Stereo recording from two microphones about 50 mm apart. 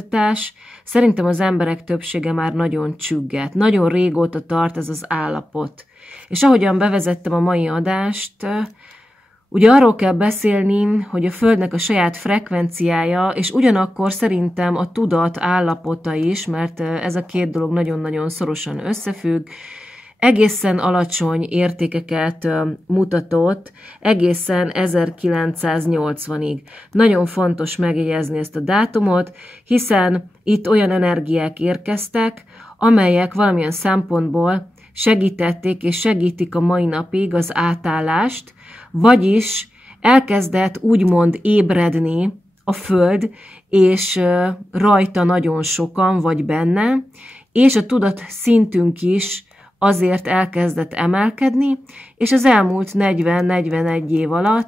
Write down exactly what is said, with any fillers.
Szerintem az emberek többsége már nagyon csügget, nagyon régóta tart ez az állapot. És ahogyan bevezettem a mai adást, ugye arról kell beszélni, hogy a Földnek a saját frekvenciája, és ugyanakkor szerintem a tudat állapota is, mert ez a két dolog nagyon-nagyon szorosan összefügg, egészen alacsony értékeket mutatott egészen ezerkilencszáznyolcvanig. Nagyon fontos megjegyezni ezt a dátumot, hiszen itt olyan energiák érkeztek, amelyek valamilyen szempontból segítették és segítik a mai napig az átállást, vagyis elkezdett úgymond ébredni a Föld, és rajta nagyon sokan vagy benne, és a tudat szintünk is azért elkezdett emelkedni, és az elmúlt negyven-negyvenegy év alatt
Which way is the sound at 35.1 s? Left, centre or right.
Right.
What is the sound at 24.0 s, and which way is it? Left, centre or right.
Speech, centre.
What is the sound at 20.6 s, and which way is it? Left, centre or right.
Speech, centre.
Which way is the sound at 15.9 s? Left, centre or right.
Centre.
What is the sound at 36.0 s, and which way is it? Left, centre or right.
Speech, centre.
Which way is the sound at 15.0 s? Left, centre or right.
Centre.